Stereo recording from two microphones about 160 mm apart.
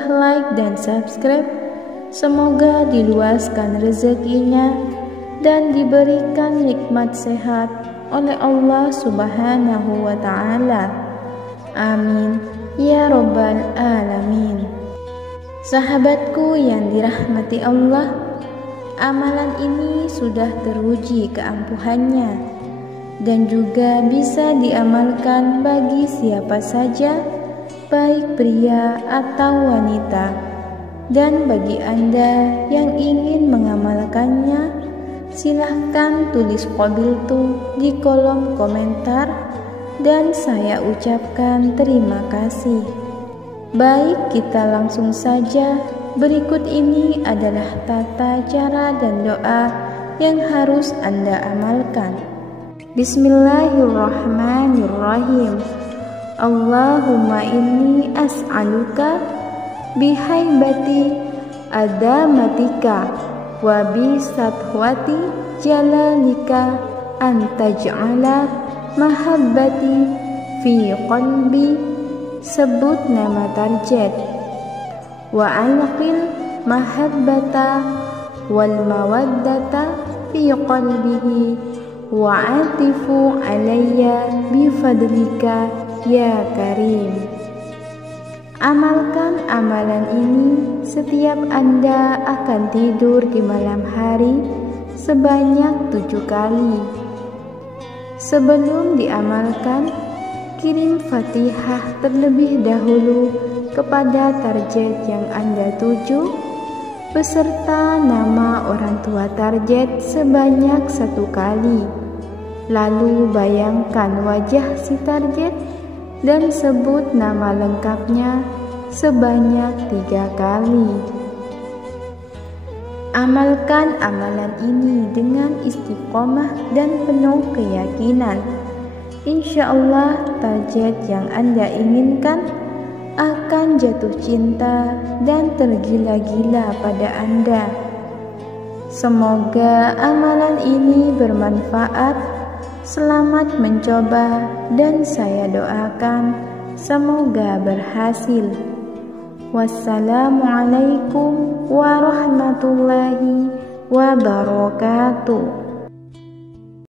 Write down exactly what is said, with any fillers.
like dan subscribe. Semoga diluaskan rezekinya dan diberikan nikmat sehat oleh Allah Subhanahu wa ta'ala. Amin ya rabbal alamin. Sahabatku yang dirahmati Allah, amalan ini sudah teruji keampuhannya dan juga bisa diamalkan bagi siapa saja, baik pria atau wanita. Dan bagi Anda yang ingin mengamalkannya, silahkan tulis qabiltu di kolom komentar dan saya ucapkan terima kasih. Baik, kita langsung saja. Berikut ini adalah tata cara dan doa yang harus Anda amalkan. Bismillahirrahmanirrahim. Allahumma inni as'aluka bihaibati adamatika wa bisatwati jalalika antaj'ala mahabbati fi qalbi, sebut nama target, wa alqil mahabbata wal mawaddata fi qalbihi wa atifu alayya bifadlika ya karim. Amalkan amalan ini setiap Anda akan tidur di malam hari sebanyak tujuh kali. Sebelum diamalkan, kirim Fatihah terlebih dahulu kepada target yang Anda tuju beserta nama orang tua target sebanyak satu kali. Lalu bayangkan wajah si target dan sebut nama lengkapnya sebanyak tiga kali. Amalkan amalan ini dengan istiqomah dan penuh keyakinan. Insya Allah target yang Anda inginkan akan jatuh cinta dan tergila-gila pada Anda. Semoga amalan ini bermanfaat. Selamat mencoba dan saya doakan semoga berhasil. Wassalamualaikum warahmatullahi wabarakatuh.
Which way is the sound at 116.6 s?
20° left (ahead or behind).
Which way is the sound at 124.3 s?
15° left (ahead or behind).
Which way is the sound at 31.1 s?
25° left (ahead or behind).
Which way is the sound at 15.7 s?
25° left (ahead or behind).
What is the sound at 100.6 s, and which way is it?
Music, 20° left (ahead or behind).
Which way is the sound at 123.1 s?
Centre (ahead or behind).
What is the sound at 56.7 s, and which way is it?
A woman's voice, 20° left (ahead or behind).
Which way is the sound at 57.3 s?
15° left (ahead or behind).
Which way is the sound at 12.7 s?
25° left (ahead or behind).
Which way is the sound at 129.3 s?
10° left (ahead or behind).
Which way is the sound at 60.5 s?
Centre (ahead or behind).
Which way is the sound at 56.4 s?
Centre (ahead or behind).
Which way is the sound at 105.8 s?
Centre (ahead or behind).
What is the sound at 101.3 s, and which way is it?
Speech, 20° left (ahead or behind).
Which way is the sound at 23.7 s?
20° left (ahead or behind).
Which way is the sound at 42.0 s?
Centre (ahead or behind).